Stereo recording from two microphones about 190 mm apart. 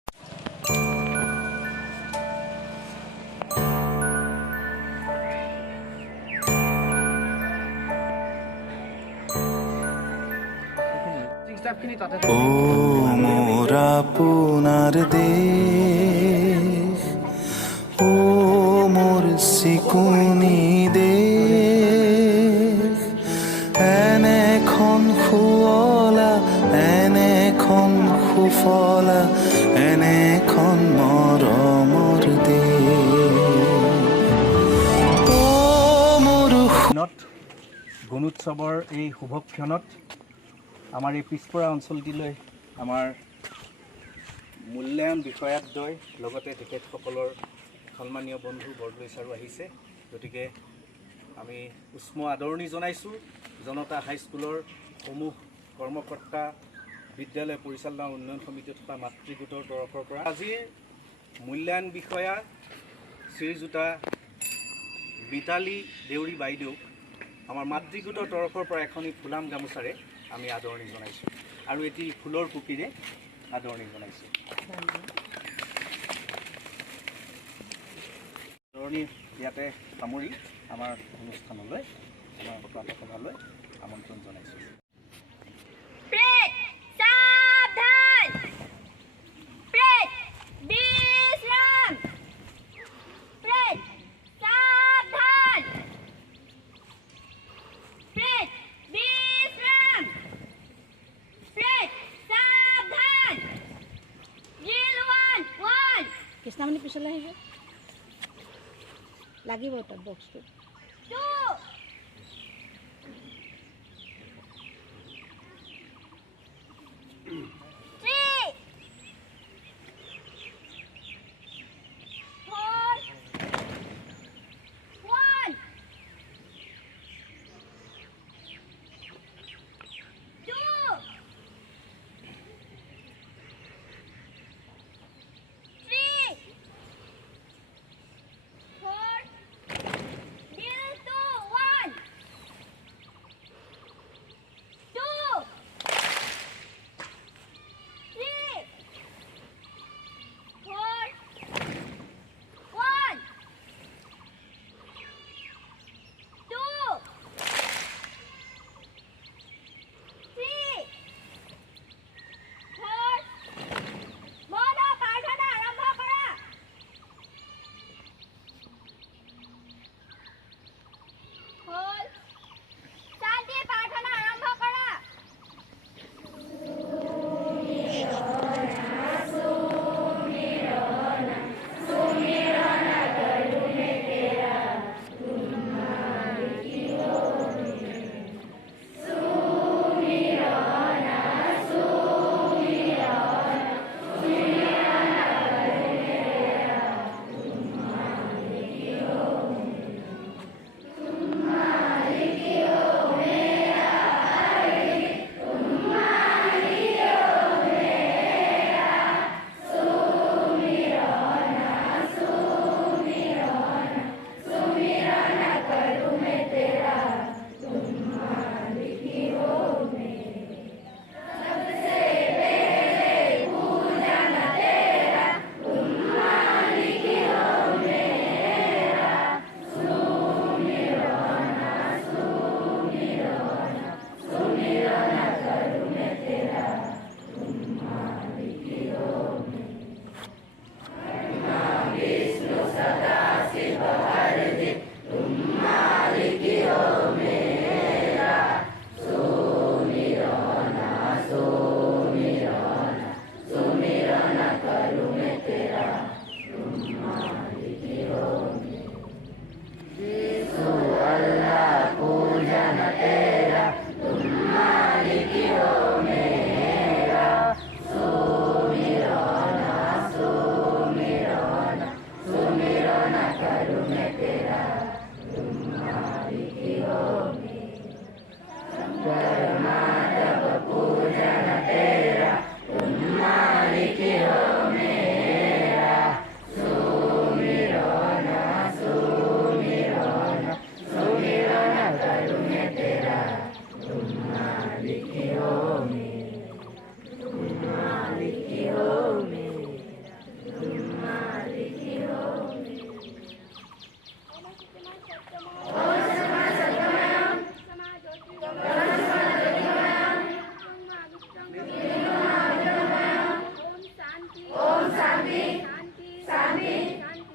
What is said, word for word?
ও মোরা পুনার দেশ, ও মোর সিকুনি দেশ, এনেখন শুৱলা, এনেখন সুফলা, এনেখন মৰমৰ দেশ। ও মোৰ গুণোৎসৱৰ এই শুভক্ষণত আমাৰ এই পিছপৰা অঞ্চলটিলৈ আমাৰ মূল্যায়ন বিষয়াদ্বয় লগতে তেখেতসকলৰ সন্মানীয় বন্ধু বৰদলৈ ছাৰো আহিছে। গতিকে আমি উষ্ম আদৰণি জনাইছোঁ জনতা হাইস্কুলৰ সমূহ কৰ্মকৰ্তা, বিদ্যালয় পৰিচালনা উন্নয়ন সমিতি তথা মাতৃগোটৰ তৰফৰ পৰা। আজিৰ মূল্যায়ন বিষয়া শ্ৰীযুতা মিতালী দেউৰী বাইদেউক আমাৰ মাতৃগোটৰ তৰফৰ পৰা এখনি ফুলাম গামোচাৰে আমি আদৰণি জনাইছোঁ আৰু এটি ফুলৰ কুপিৰে আদৰণি জনাইছোঁ। আদৰণি ইয়াতে সামৰি আমাৰ অনুষ্ঠানলৈ, আমাৰ প্ৰাতঃসভালৈ আমন্ত্ৰণ জনাইছোঁ। কৃষ্ণামণি পিছলৈ আহিব লাগিব তাত বক্সটো। খোল চাল দিয়ে পায়খানা আরম্ভ করা।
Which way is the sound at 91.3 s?
20° right (ahead or behind).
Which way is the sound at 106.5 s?
30° right (ahead or behind).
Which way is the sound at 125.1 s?
40° right (ahead or behind).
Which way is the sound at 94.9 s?
15° right (ahead or behind).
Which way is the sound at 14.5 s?
Centre (ahead or behind).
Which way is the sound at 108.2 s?
20° right (ahead or behind).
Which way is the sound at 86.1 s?
10° left (ahead or behind).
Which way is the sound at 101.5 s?
40° right (ahead or behind).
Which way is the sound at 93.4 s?
30° right (ahead or behind).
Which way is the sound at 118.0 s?
5° left (ahead or behind).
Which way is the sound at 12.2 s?
Centre (ahead or behind).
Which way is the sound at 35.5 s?
Centre (ahead or behind).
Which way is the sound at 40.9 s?
10° left (ahead or behind).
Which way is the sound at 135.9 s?
50° right (ahead or behind).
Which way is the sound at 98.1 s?
35° right (ahead or behind).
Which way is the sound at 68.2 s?
Centre (ahead or behind).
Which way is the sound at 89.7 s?
10° right (ahead or behind).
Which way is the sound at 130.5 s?
45° right (ahead or behind).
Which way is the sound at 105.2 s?
20° right (ahead or behind).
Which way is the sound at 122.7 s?
25° right (ahead or behind).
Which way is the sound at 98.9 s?
40° right (ahead or behind).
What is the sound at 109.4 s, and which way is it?
Speech, 30° right (ahead or behind).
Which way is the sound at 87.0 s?
10° left (ahead or behind).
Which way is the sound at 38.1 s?
10° left (ahead or behind).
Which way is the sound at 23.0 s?
Centre (ahead or behind).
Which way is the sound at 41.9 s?
30° left (ahead or behind).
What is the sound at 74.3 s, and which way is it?
Speech, 45° left (ahead or behind).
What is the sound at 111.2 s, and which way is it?
Bird, 25° right (ahead or behind).